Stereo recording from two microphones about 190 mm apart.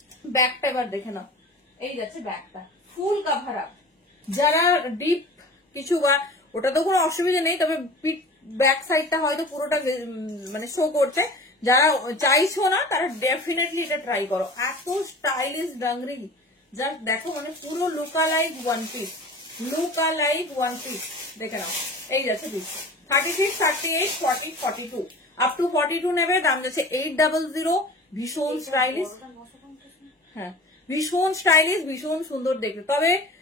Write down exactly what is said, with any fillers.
ব্যাকটা এবার দেখে নাও, এই যাচ্ছে ব্যাকটা ফুল কাভার আপ। যারা ডিপ কিছু বা ওটা তো কোনো অসুবিধা নেই, তবে পিঠ ব্যাক সাইডটা হয়তো পুরোটা মানে শো করছে, যারা চাইছো না তারা ডেফিনেটলি এটা ট্রাই করো। এত স্টাইলিশ ডাংরি জাস্ট দেখো, মানে পুরো Luka like one piece, Luka like one piece দেখে নাও। এই যাচ্ছে piece thirty six thirty eight forty forty two up to forty two নেবে, দাম যাচ্ছে এইট ডাবল জিরো। ভীষণ স্টাইলিশ, হ্যাঁ ভীষণ স্টাইলিশ, ভীষণ সুন্দর দেখতে। তবে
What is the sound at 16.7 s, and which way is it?
A woman's voice, 15° left (ahead or behind).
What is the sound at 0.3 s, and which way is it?
A woman's voice, 15° left (ahead or behind).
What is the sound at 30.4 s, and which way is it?
A woman's voice, 15° left (ahead or behind).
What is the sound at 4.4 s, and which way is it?
A woman's voice, 15° left (ahead or behind).